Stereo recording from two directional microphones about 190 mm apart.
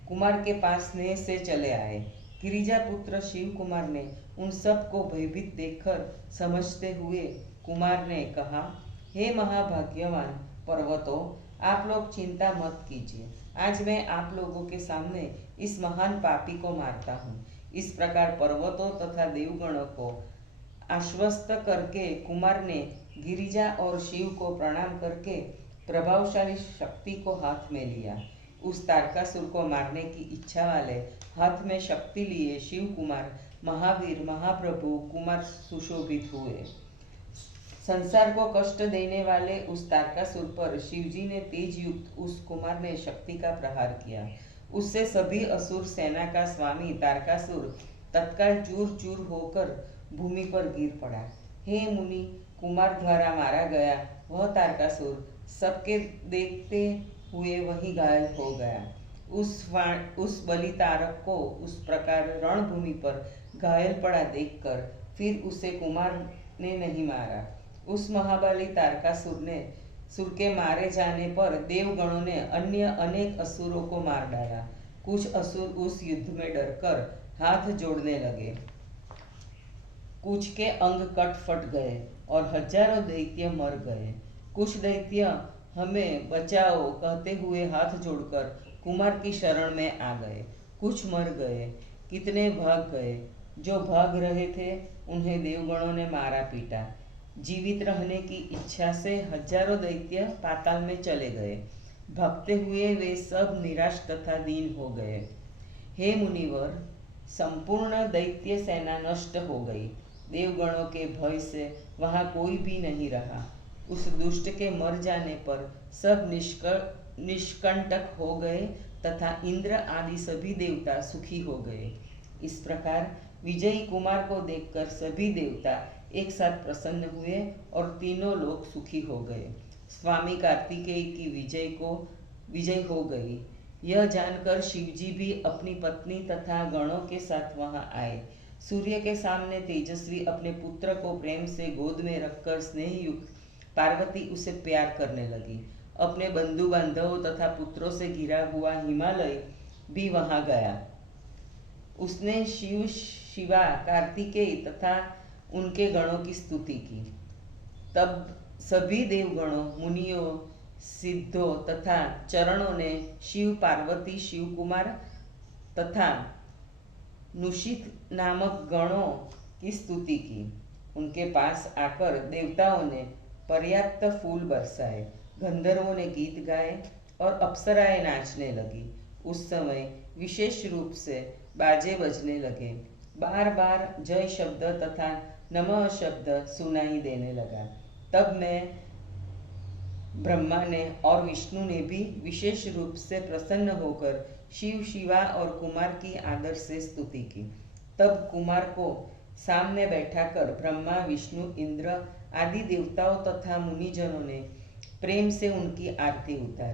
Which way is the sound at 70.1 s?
45° right (ahead or behind).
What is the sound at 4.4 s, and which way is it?
Speech, 45° right (ahead or behind).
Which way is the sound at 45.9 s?
50° right (ahead or behind).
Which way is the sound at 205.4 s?
45° right (ahead or behind).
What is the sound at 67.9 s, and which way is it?
Speech, 45° right (ahead or behind).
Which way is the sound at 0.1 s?
45° right (ahead or behind).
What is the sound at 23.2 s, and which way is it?
A woman's voice, 45° right (ahead or behind).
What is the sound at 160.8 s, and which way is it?
Speech, 45° right (ahead or behind).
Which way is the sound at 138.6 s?
40° right (ahead or behind).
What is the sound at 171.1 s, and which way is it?
Speech, 45° right (ahead or behind).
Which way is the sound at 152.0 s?
40° right (ahead or behind).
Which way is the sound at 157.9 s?
45° right (ahead or behind).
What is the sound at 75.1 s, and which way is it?
A woman's voice, 45° right (ahead or behind).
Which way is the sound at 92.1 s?
45° right (ahead or behind).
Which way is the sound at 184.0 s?
45° right (ahead or behind).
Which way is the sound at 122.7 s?
40° right (ahead or behind).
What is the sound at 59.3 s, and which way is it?
Speech, 45° right (ahead or behind).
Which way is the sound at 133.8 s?
45° right (ahead or behind).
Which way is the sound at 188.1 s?
45° right (ahead or behind).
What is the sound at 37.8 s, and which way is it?
A woman's voice, 45° right (ahead or behind).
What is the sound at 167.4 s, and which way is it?
Speech, 45° right (ahead or behind).